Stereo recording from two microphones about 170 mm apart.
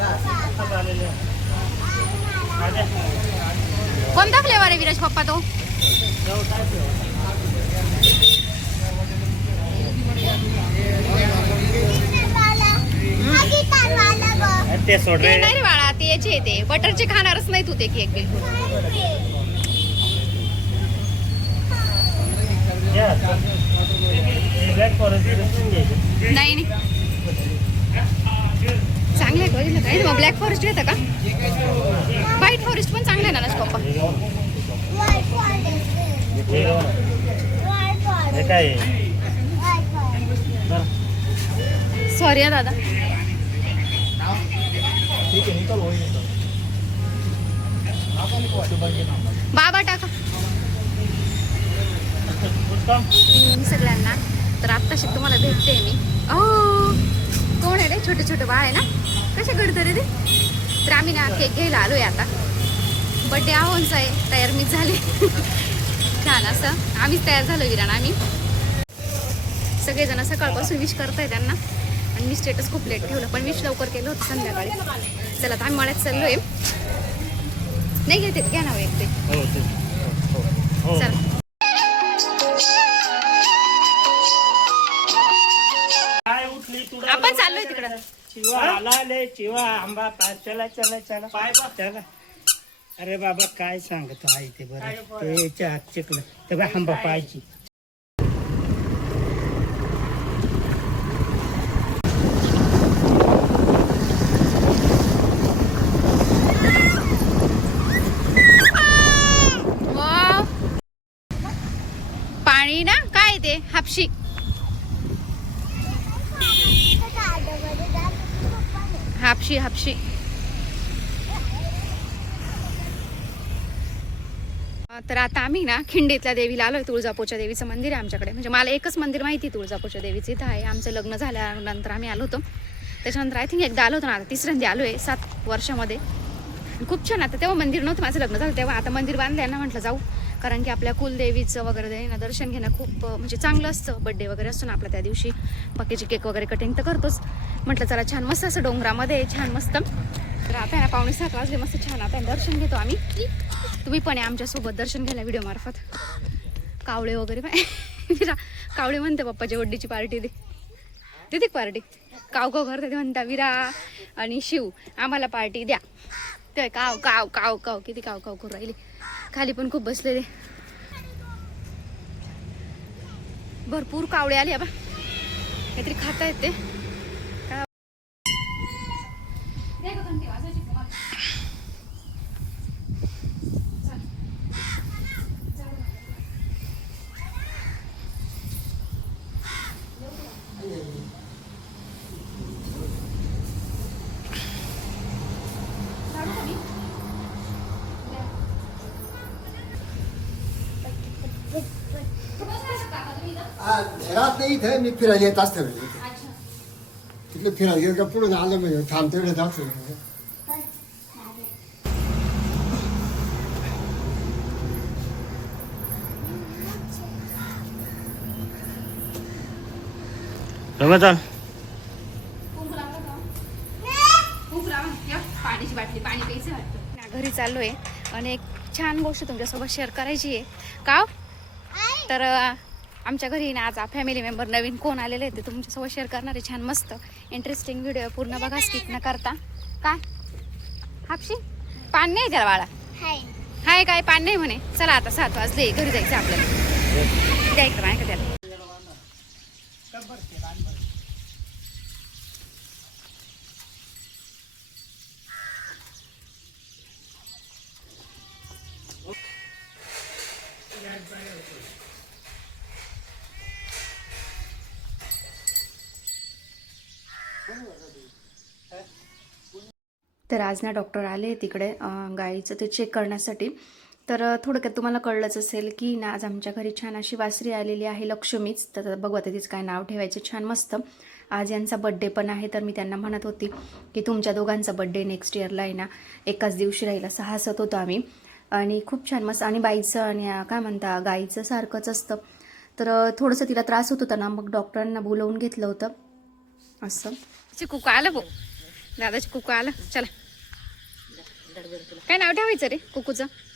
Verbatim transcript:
कोणता फ्लेवर आहे विराज पप्पा तो? ते सोड रे. नाही रे बाळा, ते याचे ते बटरचे खाणारच नाही तू ते केक बिलकुल. नाही नाही चांगले आहे बघितलं काय. मग ब्लॅक फॉरेस्ट घेतं का? व्हाईट फॉरेस्ट पण चांगलं आहे ना पप्पा. काय सॉरी दादा. बाबा टाका सगळ्यांना. तर आत्ताशी तुम्हाला भेटते मी. ओ कोण आहे रे? छोटे छोटे बाळ आहे ना, कसे करतं रे ते? तर आम्ही ना केक घ्यायला आलो आहे आता. बड्डे आहोंचा आहे, तयार मीच झाले. छान असं आम्हीच तयार झालो विराणा. आम्ही सगळेजण सकाळपासून विश करताय त्यांना. आणि मी स्टेटस खूप लेट ठेवलं, पण विश लवकर केलं होतं संध्याकाळी. चला आता आम्ही मळ्यात चाललो आहे. नाही घेते घ्या ना एक ते. चला आपण चाललोय तिकडं. चिवा आला चिवा आंबा चला चला चला पाय चला. अरे बाबा काय सांगतो आहे ते बरं. त्याच्या चिकलं तर आंबा पाहायची. पाणी ना काय ते हापशी. हापशी हापशी. तर आता आम्ही ना खिंडीतल्या देवीला आलोय. तुळजापूरच्या देवीचं मंदिर आहे आमच्याकडे. म्हणजे मला एकच मंदिर माहिती तुळजापूरच्या देवीचं इथं आहे. आमचं लग्न झाल्यानंतर आम्ही आलो होतो. त्याच्यानंतर आय थिंक एकदा आलो होतो ना, आता तिसऱ्यांदा आलो आहे सात वर्षामध्ये. खूप छान. आता तेव्हा मंदिर नव्हतं माझं लग्न झालं तेव्हा. आता मंदिर बांधलंय ना, म्हटलं जाऊ. कारण की आपल्या कुलदेवीचं वगैरे ना दर्शन घेणं खूप म्हणजे चांगलं असतं. बड्डे वगैरे असतो ना आपला त्या दिवशी. बाकीची केक वगैरे कटिंग तर करतोच. म्हटलं चला छान मस्त असं डोंगरामध्ये छान मस्त. तर आता ना पावणे सात वाजले मस्त छान आता दर्शन घेतो आम्ही. तुम्ही पण आहे आमच्यासोबत दर्शन घ्यायला व्हिडिओ मार्फत. कावळे वगैरे पाय कावळे म्हणते पप्पाच्या बड्डेची पार्टी दे. देते पार्टी. काव काव करतात म्हणता विरा आणि शिव आम्हाला पार्टी द्या. ते काव काव काव काव किती काव काव करू राहिले. खाली पण खूप बसलेले, भरपूर कावळे आले. बा काहीतरी खाता येते. घरात नाही इथे मी फिरायला येत असते. तिकडे फिरायला गेलं का पुढे आलं म्हणजे थांबते वेळेत जातो. पाण्याची बाटली पाणी प्यायचं वाटतं. घरी चाललोय आणि एक छान गोष्ट तुमच्यासोबत शेअर करायची आहे. का तर आमच्या घरी ना आज फॅमिली मेंबर नवीन कोण आलेले आहेत ते तुमच्यासोबत शेअर करणार आहे. छान मस्त इंटरेस्टिंग व्हिडिओ पूर्ण बघा, स्किप न करता. काय हापशी पान नाही त्याला बाळा हाय काय पान नाही म्हणे. चला आता सात वाजले घरी जायचं आपल्याला. द्या इकडे माहिती त्याला. तर आज ना डॉक्टर आले तिकडे गाईचं ते चेक करण्यासाठी. तर थोडक्यात तुम्हाला कळलंच असेल की ना आज आमच्या घरी छान अशी वासरी आलेली आहे लक्ष्मीच. तर बघू आता तिचं काय नाव ठेवायचं. छान मस्त आज यांचा बड्डे पण आहे. तर मी त्यांना म्हणत होती की तुमच्या दोघांचा बड्डे नेक्स्ट इयरला आहे ना एकाच दिवशी राहील असं हसत होतो आम्ही. आणि खूप छान मस्त. आणि बाईचं आणि काय म्हणता गाईचं सारखंच असतं. तर थोडंसं तिला त्रास होत होता ना, मग डॉक्टरांना बोलवून घेतलं होतं. असं कुका आलं भाऊ, दादाची कुका आलं. चला काय नाव ठेवायचं रे कुकूचं.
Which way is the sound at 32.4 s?
Centre (ahead or behind).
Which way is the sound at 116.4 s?
90° right.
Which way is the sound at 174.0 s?
10° right (ahead or behind).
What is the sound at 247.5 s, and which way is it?
Speech, 10° left (ahead or behind).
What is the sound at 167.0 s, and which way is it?
Speech, 15° right (ahead or behind).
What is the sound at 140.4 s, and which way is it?
A woman's voice, 5° left (ahead or behind).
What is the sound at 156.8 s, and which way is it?
A woman's voice, 10° left (ahead or behind).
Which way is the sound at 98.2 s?
Centre (ahead or behind).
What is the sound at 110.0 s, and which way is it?
Boat, 25° left (ahead or behind).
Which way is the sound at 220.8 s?
Centre (ahead or behind).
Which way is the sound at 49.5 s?
5° left (ahead or behind).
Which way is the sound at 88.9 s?
35° left (ahead or behind).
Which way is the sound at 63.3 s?
5° left (ahead or behind).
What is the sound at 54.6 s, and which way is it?
A woman's voice, 5° left (ahead or behind).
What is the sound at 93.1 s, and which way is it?
Speech, 50° right (ahead or behind).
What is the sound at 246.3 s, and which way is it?
Speech, 65° left (ahead or behind).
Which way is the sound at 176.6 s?
90° right.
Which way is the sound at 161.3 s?
5° left (ahead or behind).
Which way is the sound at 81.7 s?
55° right (ahead or behind).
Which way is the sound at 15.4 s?
10° left (ahead or behind).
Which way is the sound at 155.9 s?
25° left (ahead or behind).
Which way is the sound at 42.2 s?
5° left (ahead or behind).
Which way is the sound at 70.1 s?
Centre (ahead or behind).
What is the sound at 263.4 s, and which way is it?
Music, 75° left (ahead or behind).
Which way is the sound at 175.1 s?
80° right.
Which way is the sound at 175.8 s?
35° right (ahead or behind).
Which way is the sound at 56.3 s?
10° left (ahead or behind).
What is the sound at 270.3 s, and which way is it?
Speech, 15° right (ahead or behind).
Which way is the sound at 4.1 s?
20° right (ahead or behind).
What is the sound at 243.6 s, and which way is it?
Speech, centre (ahead or behind).